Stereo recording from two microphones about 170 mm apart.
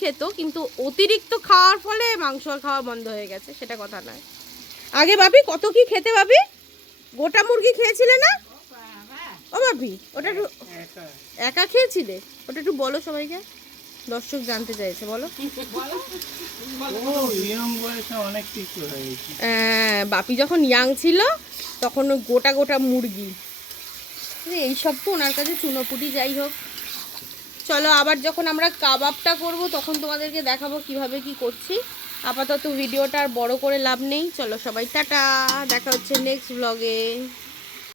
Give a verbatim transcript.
খেত, কিন্তু অতিরিক্ত খাওয়ার ফলে মাংস খাওয়া বন্ধ হয়ে গেছে, সেটা কথা নয়। আগে ভাবি কত কি খেতে, ভাবি গোটা মুরগি খেয়েছিলে না? ও ভাবি ওটা একটু একা খেয়েছিলে, ওটা একটু বলো সবাইকে, দর্শক জানতে চাইছে, বলো। হ্যাঁ, বাপি যখন ইয়াং ছিল তখন ওই গোটা গোটা মুরগি, এইসব তো ওনার কাছে চুনোপুটি। যাই হোক, চলো আবার যখন আমরা কাবাবটা করব তখন তোমাদেরকে দেখাবো কিভাবে কি করছি। আপাতত ভিডিওটা আর বড় করে লাভ নেই, চলো সবাই টাটা, দেখা হচ্ছে নেক্সট ব্লগে।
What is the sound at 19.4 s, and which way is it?
Speech, 10° left (ahead or behind).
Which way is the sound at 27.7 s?
10° left (ahead or behind).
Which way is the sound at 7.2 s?
15° left (ahead or behind).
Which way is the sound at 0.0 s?
5° left (ahead or behind).